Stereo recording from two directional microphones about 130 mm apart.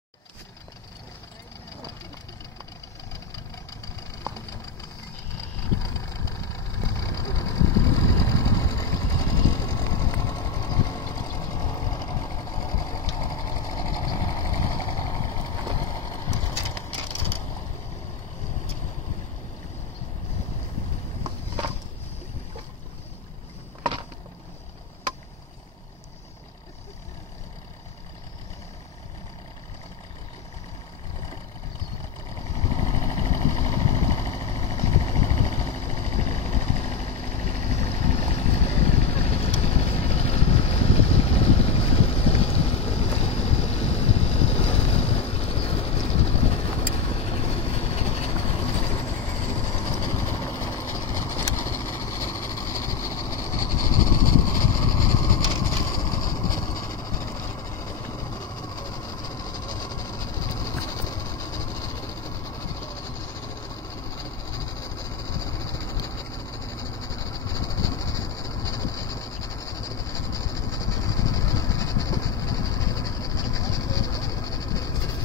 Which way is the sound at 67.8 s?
20° left (ahead or behind).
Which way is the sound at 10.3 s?
25° left (ahead or behind).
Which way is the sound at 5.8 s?
25° left (ahead or behind).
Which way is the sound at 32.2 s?
25° left (ahead or behind).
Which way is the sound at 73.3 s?
25° left (ahead or behind).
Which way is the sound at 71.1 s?
25° left (ahead or behind).